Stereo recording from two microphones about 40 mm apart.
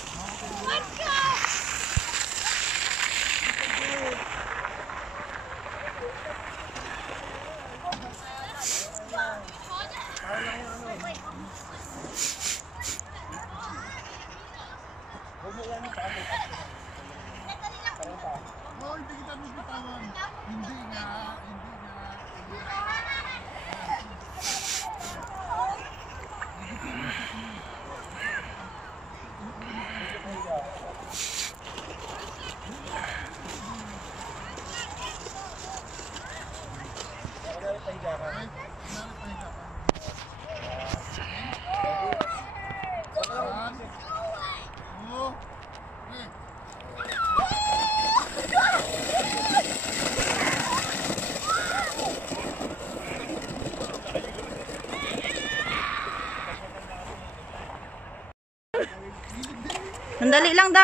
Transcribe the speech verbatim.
Sandali lang daw.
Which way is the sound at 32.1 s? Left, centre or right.
Centre.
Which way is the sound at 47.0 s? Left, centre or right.
Left.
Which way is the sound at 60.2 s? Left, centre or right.
Left.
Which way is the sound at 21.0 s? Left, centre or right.
Left.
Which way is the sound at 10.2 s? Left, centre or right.
Centre.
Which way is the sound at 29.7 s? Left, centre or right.
Centre.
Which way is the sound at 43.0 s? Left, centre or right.
Left.